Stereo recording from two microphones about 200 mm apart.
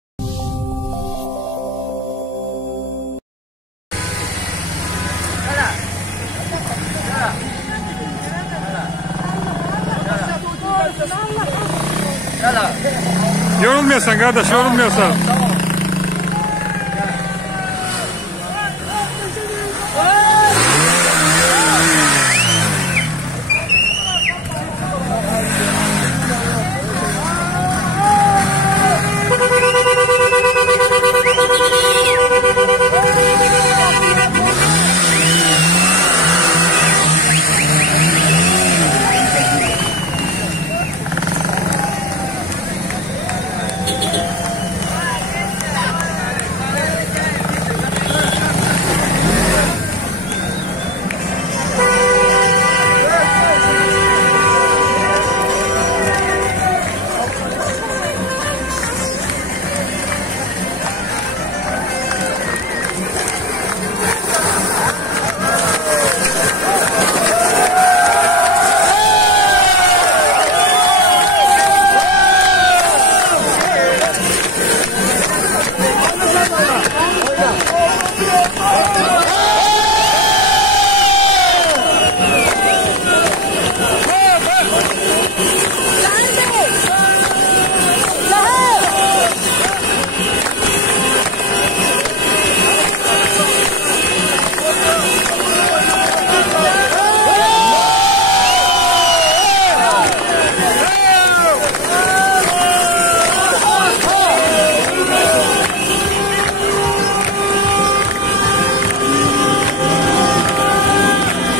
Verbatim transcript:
Yorulmuyorsan kardeş, yorulmuyorsan.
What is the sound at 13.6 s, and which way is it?
Speech, centre (ahead or behind).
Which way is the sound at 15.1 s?
35° left (ahead or behind).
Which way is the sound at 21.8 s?
Centre (ahead or behind).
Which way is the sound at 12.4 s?
Centre (ahead or behind).